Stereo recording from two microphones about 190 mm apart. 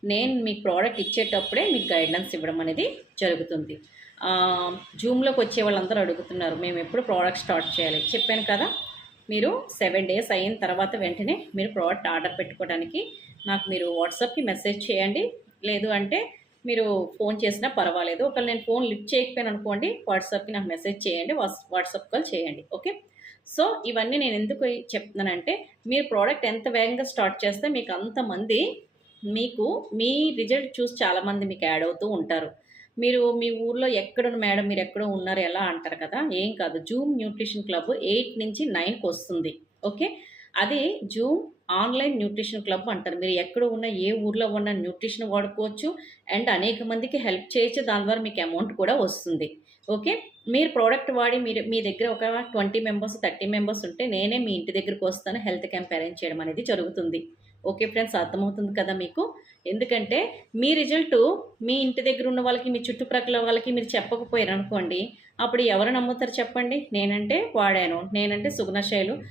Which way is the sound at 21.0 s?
30° left (ahead or behind).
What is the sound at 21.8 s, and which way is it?
Speech, 10° left (ahead or behind).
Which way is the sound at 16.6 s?
5° left (ahead or behind).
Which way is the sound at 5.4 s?
5° left (ahead or behind).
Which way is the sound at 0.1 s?
5° left (ahead or behind).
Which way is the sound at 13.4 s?
10° left (ahead or behind).